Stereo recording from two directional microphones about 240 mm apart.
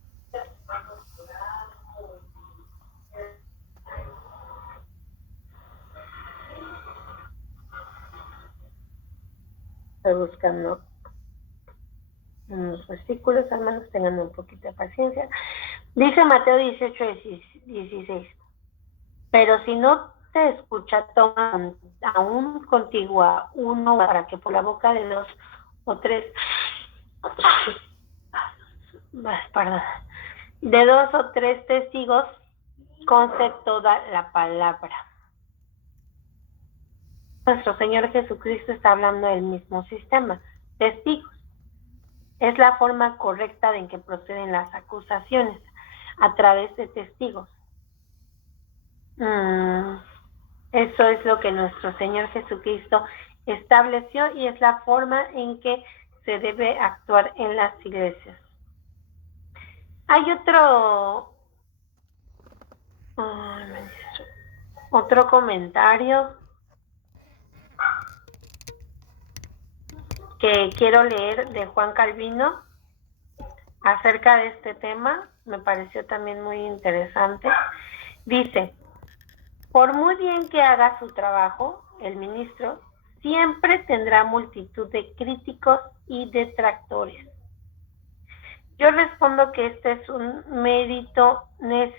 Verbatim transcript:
Estoy buscando unos versículos, hermanos, tengan un poquito de paciencia. Dice Mateo dieciocho, dieciséis. Pero si no te escucha, toma aún contigo a uno para que por la boca de dos o tres, perdón, de dos o tres testigos conste toda la palabra. Nuestro Señor Jesucristo está hablando del mismo sistema. Testigos. Es la forma correcta en que proceden las acusaciones, a través de testigos. Mm, eso es lo que nuestro Señor Jesucristo estableció y es la forma en que se debe actuar en las iglesias. Hay otro, oh, otro comentario que quiero leer de Juan Calvino acerca de este tema. Me pareció también muy interesante. Dice: por muy bien que haga su trabajo, el ministro siempre tendrá multitud de críticos y detractores. Yo respondo que este es un mérito necesario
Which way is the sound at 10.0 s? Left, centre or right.
Left.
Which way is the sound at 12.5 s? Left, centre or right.
Left.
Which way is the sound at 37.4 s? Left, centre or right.
Left.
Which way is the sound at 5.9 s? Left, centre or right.
Left.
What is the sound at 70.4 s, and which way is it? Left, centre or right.
A woman's voice, left.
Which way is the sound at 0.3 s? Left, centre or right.
Left.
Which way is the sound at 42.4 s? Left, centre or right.
Left.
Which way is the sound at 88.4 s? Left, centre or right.
Left.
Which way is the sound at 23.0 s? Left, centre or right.
Left.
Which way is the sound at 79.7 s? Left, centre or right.
Left.